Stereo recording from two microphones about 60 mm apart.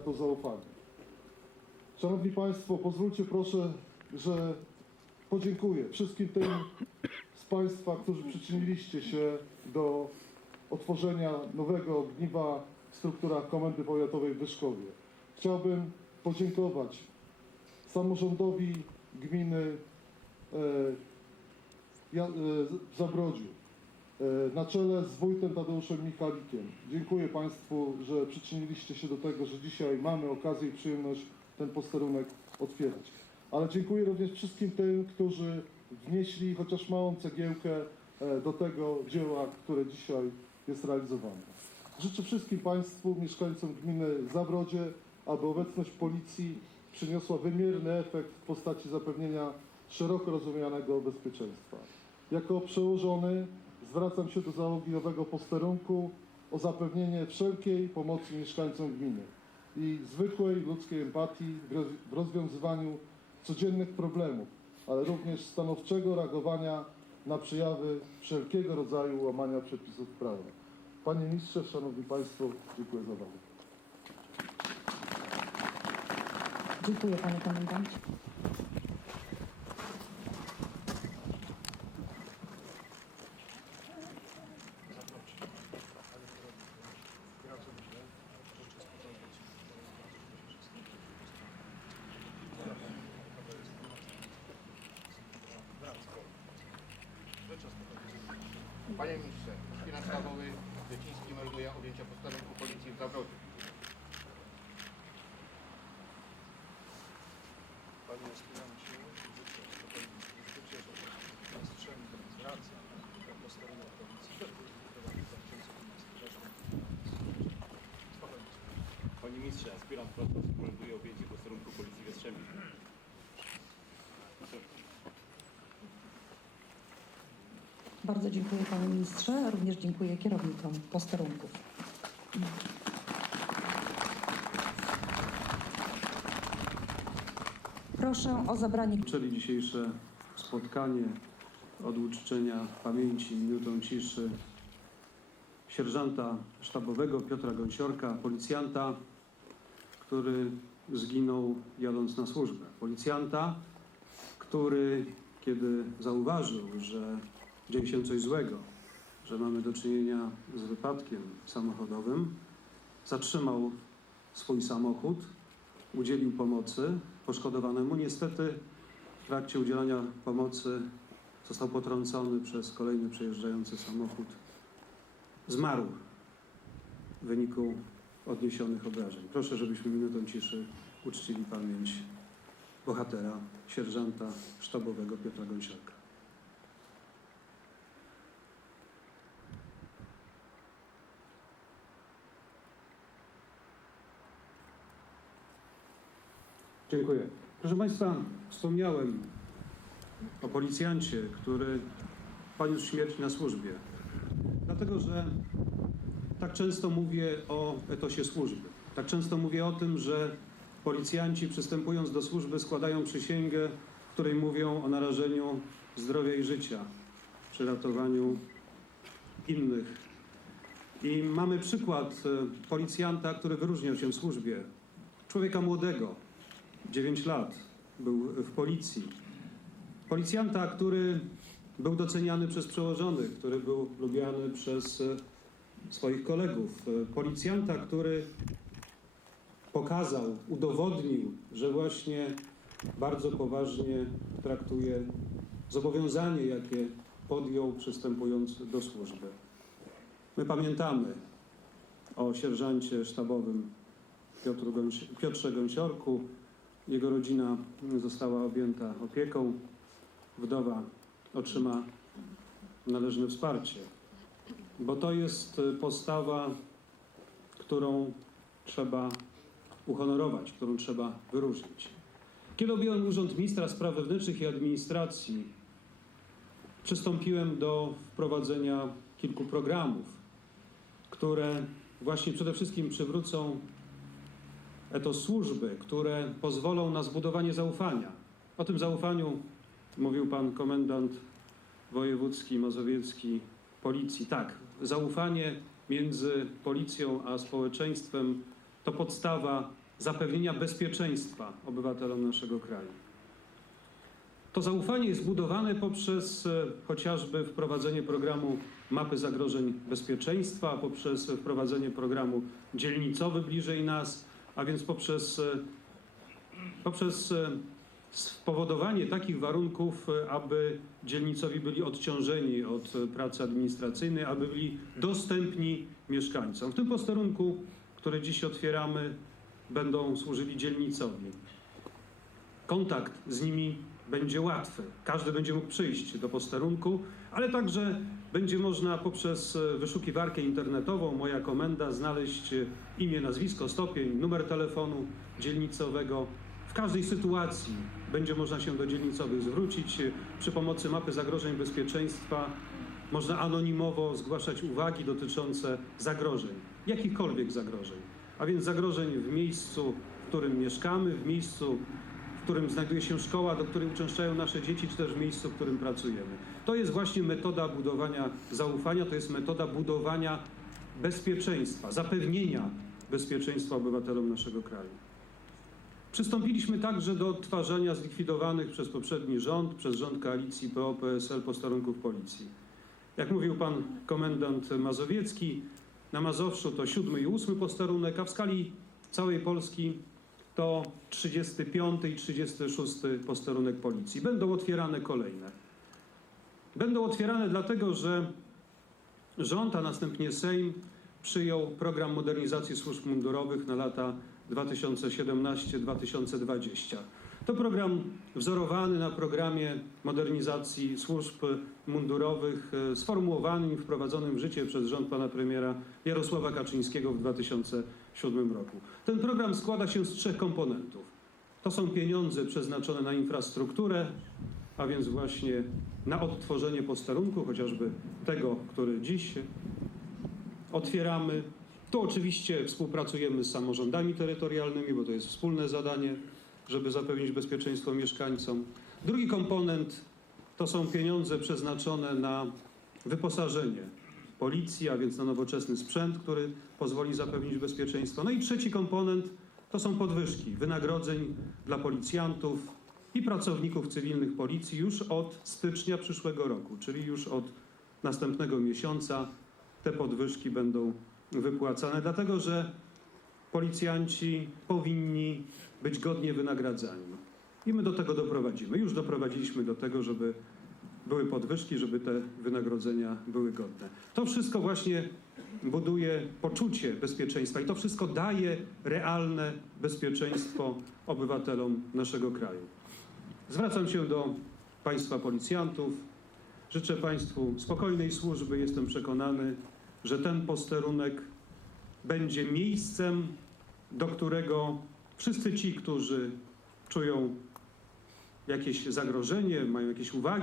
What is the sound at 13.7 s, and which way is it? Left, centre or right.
A man's voice, left.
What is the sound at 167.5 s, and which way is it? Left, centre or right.
Speech, left.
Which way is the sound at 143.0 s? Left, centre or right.
Left.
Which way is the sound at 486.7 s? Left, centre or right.
Left.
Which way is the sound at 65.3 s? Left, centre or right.
Left.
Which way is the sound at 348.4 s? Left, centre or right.
Left.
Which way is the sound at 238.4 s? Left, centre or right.
Left.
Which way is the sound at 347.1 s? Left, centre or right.
Left.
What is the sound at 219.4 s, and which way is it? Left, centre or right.
A man's voice, left.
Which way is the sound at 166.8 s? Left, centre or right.
Left.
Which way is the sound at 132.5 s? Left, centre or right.
Left.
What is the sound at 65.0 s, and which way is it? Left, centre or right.
Speech, left.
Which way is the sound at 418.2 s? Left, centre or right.
Left.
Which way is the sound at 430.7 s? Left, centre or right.
Left.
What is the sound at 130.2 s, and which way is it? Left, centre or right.
Speech, left.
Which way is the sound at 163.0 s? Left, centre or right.
Left.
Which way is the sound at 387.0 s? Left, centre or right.
Left.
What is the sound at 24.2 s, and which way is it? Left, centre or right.
Speech, left.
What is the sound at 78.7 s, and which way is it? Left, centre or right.
Clip-clop, left.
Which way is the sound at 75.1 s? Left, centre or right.
Left.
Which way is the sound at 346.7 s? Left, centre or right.
Left.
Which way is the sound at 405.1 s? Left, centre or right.
Left.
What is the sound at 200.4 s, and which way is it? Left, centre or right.
Speech, left.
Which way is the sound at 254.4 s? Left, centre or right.
Left.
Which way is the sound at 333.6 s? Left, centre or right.
Left.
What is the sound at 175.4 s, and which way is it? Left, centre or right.
Speech, left.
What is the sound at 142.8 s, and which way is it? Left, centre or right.
Speech, left.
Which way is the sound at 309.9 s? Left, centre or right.
Left.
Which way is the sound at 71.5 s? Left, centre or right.
Left.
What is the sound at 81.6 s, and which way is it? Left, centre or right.
Clip-clop, left.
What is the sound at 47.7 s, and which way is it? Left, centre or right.
A man's voice, right.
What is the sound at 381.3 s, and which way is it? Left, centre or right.
A man's voice, left.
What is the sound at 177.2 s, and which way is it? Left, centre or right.
A man's voice, left.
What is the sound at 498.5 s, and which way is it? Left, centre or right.
Speech, left.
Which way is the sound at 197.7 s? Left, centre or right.
Left.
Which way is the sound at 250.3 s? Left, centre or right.
Left.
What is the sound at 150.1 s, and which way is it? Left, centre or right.
Speech, left.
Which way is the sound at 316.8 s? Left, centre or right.
Left.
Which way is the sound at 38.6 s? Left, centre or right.
Centre.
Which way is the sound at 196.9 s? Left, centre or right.
Right.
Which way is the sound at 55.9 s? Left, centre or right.
Left.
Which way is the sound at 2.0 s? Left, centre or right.
Left.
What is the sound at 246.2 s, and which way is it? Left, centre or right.
Speech, left.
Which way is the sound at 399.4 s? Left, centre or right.
Left.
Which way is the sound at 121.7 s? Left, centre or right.
Left.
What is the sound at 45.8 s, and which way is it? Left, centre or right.
Speech, centre.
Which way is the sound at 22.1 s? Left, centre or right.
Left.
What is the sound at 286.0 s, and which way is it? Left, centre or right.
A man's voice, left.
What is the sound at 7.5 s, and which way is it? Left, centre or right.
A man's voice, left.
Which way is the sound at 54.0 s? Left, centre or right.
Left.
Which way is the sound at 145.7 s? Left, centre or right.
Left.